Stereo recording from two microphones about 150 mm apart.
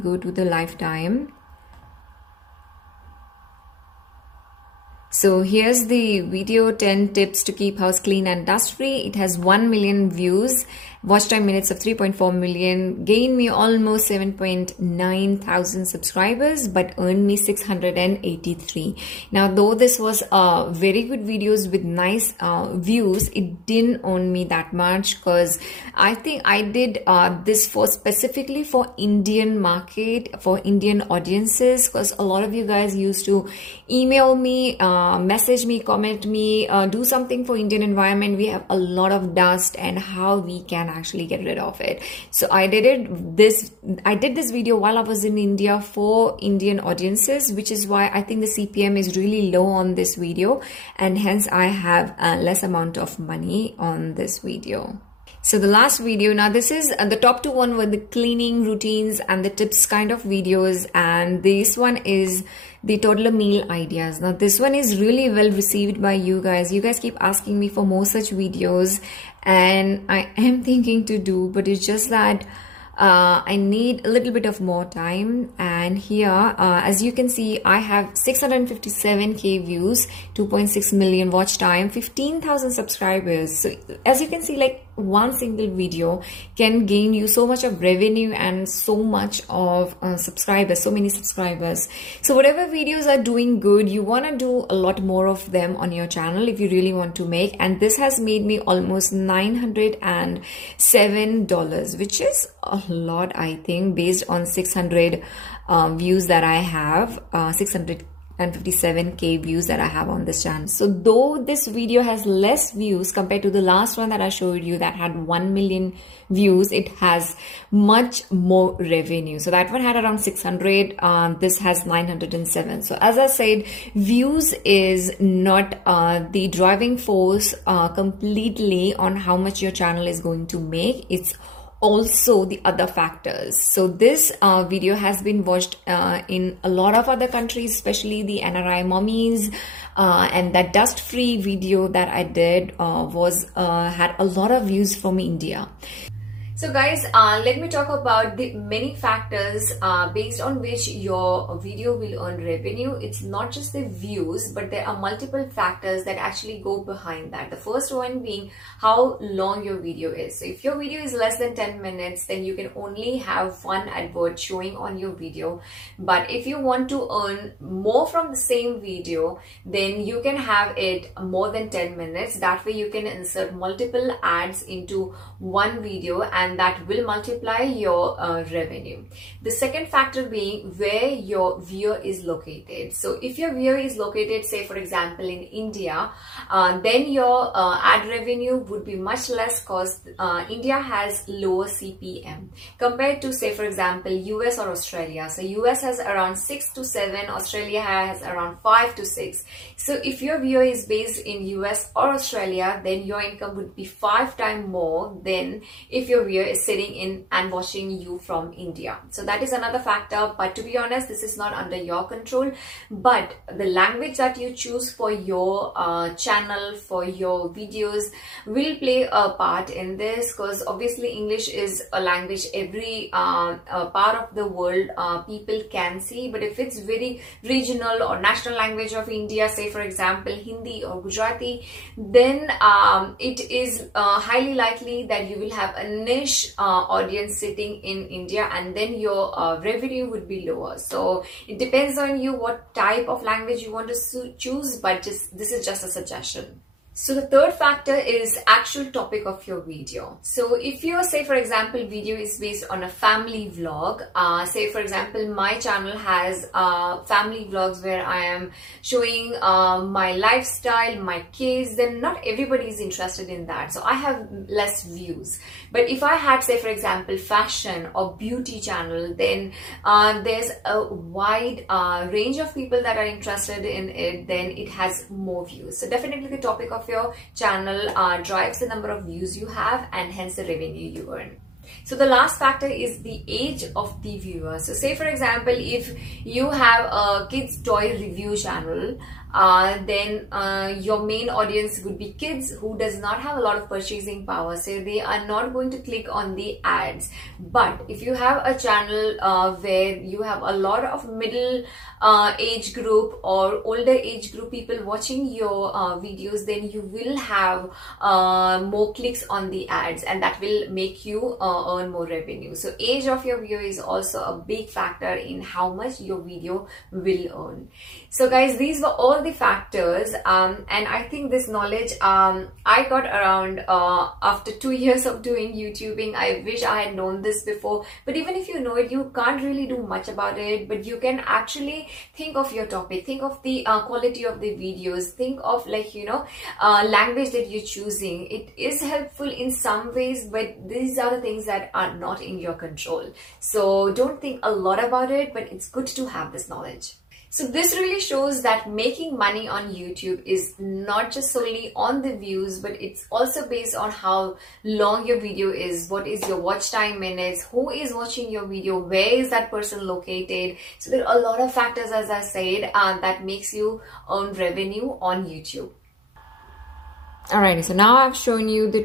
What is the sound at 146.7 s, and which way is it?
A woman's voice, 5° right (ahead or behind).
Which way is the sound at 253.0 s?
5° right (ahead or behind).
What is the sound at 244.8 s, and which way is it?
A woman's voice, 5° right (ahead or behind).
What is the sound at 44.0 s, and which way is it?
Speech, 55° left (ahead or behind).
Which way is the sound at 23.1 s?
60° left (ahead or behind).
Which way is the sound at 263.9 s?
5° right (ahead or behind).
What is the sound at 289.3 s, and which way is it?
A woman's voice, 5° right (ahead or behind).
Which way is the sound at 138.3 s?
50° left (ahead or behind).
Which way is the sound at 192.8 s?
5° right (ahead or behind).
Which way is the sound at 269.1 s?
Centre (ahead or behind).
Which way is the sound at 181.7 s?
5° right (ahead or behind).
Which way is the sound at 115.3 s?
45° left (ahead or behind).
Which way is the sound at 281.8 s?
5° right (ahead or behind).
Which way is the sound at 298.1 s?
5° right (ahead or behind).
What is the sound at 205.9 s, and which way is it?
A woman's voice, 5° right (ahead or behind).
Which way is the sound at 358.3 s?
5° right (ahead or behind).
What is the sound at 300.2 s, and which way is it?
A woman's voice, 5° right (ahead or behind).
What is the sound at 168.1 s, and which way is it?
A woman's voice, 10° right (ahead or behind).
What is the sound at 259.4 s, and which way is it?
A woman's voice, 5° right (ahead or behind).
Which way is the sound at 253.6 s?
5° right (ahead or behind).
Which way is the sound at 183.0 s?
Centre (ahead or behind).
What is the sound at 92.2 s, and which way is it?
A woman's voice, 60° left (ahead or behind).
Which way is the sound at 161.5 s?
5° right (ahead or behind).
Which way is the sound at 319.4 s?
Centre (ahead or behind).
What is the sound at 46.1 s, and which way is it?
A woman's voice, 60° left (ahead or behind).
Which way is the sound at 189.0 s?
5° right (ahead or behind).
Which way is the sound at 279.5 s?
5° right (ahead or behind).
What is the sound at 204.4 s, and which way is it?
A woman's voice, 5° right (ahead or behind).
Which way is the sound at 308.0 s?
5° right (ahead or behind).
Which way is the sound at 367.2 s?
25° left (ahead or behind).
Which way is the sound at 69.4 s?
65° left (ahead or behind).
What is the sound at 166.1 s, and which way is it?
A woman's voice, 5° right (ahead or behind).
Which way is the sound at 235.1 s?
5° right (ahead or behind).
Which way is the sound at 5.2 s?
65° left (ahead or behind).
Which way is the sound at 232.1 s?
5° right (ahead or behind).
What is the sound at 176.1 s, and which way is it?
A woman's voice, 5° right (ahead or behind).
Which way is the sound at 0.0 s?
70° left (ahead or behind).